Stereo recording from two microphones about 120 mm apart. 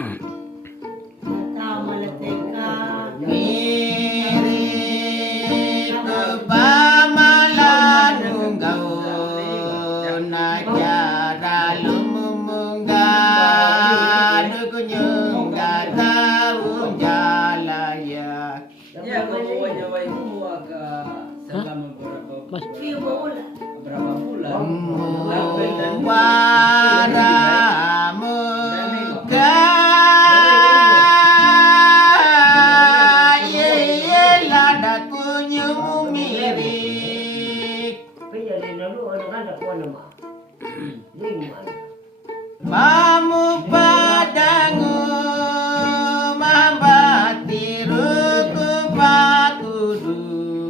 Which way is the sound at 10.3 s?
25° left (ahead or behind).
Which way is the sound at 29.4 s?
25° left (ahead or behind).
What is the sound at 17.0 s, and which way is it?
Music, 20° left (ahead or behind).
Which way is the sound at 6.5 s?
30° left (ahead or behind).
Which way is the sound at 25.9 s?
20° left (ahead or behind).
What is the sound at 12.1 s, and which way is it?
Music, 25° left (ahead or behind).